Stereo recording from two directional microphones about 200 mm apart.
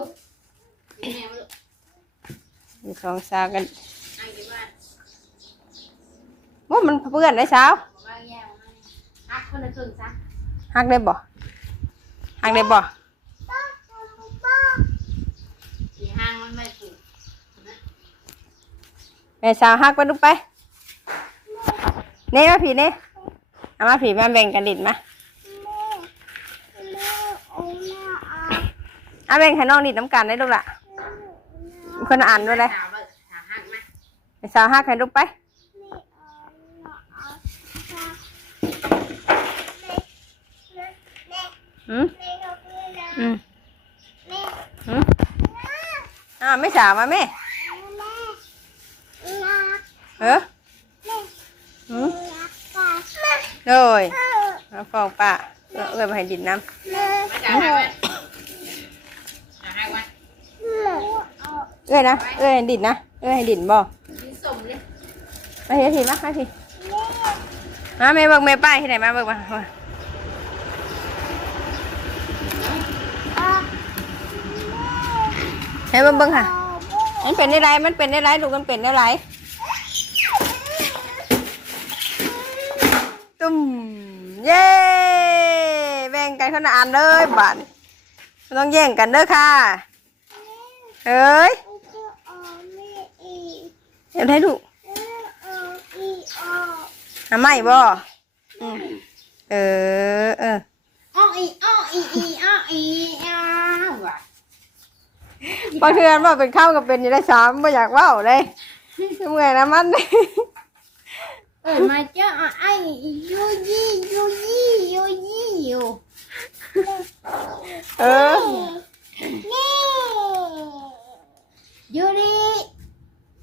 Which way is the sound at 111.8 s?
60° right (ahead or behind).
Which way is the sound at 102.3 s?
55° right (ahead or behind).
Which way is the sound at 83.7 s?
10° right (ahead or behind).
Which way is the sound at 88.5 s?
10° right (ahead or behind).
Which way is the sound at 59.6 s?
55° right (ahead or behind).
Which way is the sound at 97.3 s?
5° right (ahead or behind).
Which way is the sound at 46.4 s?
5° right (ahead or behind).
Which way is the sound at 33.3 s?
60° right (ahead or behind).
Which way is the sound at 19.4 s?
5° right (ahead or behind).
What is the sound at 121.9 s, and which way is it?
A child's voice, 55° right (ahead or behind).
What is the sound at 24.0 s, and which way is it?
Speech, 30° right (ahead or behind).